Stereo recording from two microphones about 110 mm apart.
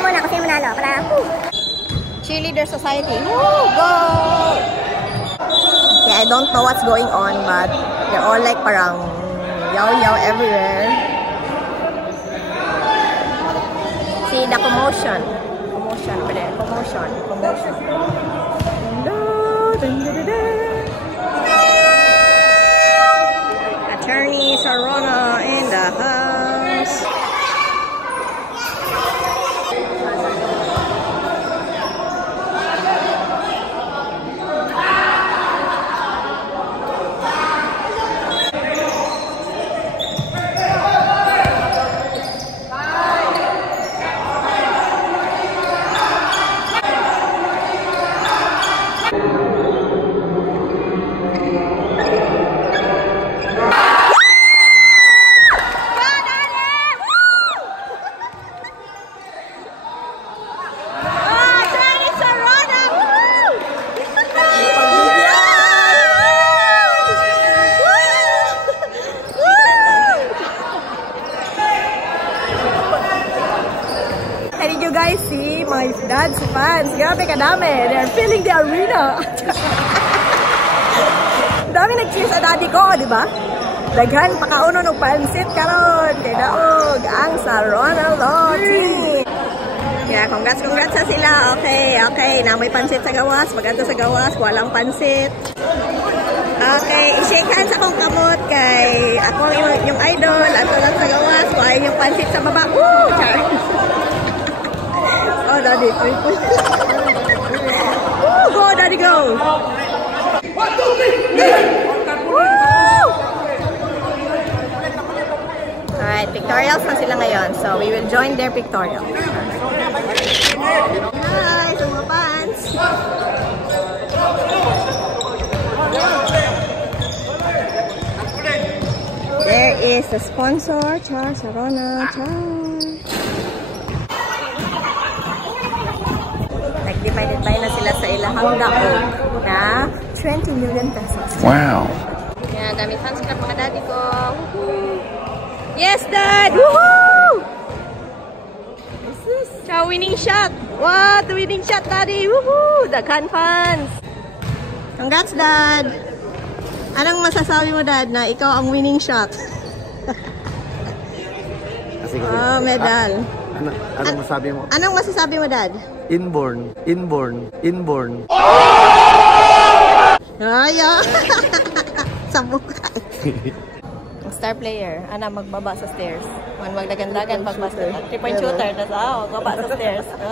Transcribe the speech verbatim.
Muna ako sino manalo para woo. Cheerleader Society. Woo, go! Yeah, I don't know what's going on, but they're all like parang yaw-yaw everywhere. See the commotion. Commotion over there. Commotion. Commotion. Attorney Sharona in the house. Guys, see my dad's fans. Grabe kadami. They're filling the arena. Dami nag-cheer sa daddy ko, di ba? Daghan pakauno ng pansit karon kay daog ang Sharona Lottery. Kaya congrats, congrats sa sila. Okay, okay. Na may pansit sa gawas. Pagkanto sa gawas, walang pansit. Okay, i-shake hands akong kamot kay ako yung, yung idol. Ato lang sa gawas. Kuhain yung pansit sa baba. Woo! Char! Oh, daddy. Woo! Go, daddy, go! One, two, three! Woo! Alright, pictorials na sila ngayon. So, we will join their pictorial. Hi, sa mga fans! There is the sponsor, Char Sharona, Char. Nag-divide na sila sa ilahang daog na twenty million pesos. Wow! Yan, dami fans club mga daddy ko. Yes, Dad! Woohoo! Ciao, winning shot! What? The winning shot, Daddy! Woohoo! The Khan fans! Congrats, Dad! Anong masasabi mo, Dad, na ikaw ang winning shot? Ah, oh, medal. Ano, anong masasabi mo? Anong masasabi mo, Dad? Inborn, inborn, inborn. Ay, oh. Sa mukha. Star player, ana magbaba sa stairs. Man magdagan-dagan pagbasa. three point shooter, tas ah, magbaba sa stairs.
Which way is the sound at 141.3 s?
Centre (ahead or behind).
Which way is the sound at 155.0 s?
25° left (ahead or behind).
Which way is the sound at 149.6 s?
10° left (ahead or behind).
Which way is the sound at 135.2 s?
20° right (ahead or behind).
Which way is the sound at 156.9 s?
30° left (ahead or behind).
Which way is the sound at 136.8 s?
20° right (ahead or behind).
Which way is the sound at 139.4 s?
25° right (ahead or behind).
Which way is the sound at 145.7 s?
10° left (ahead or behind).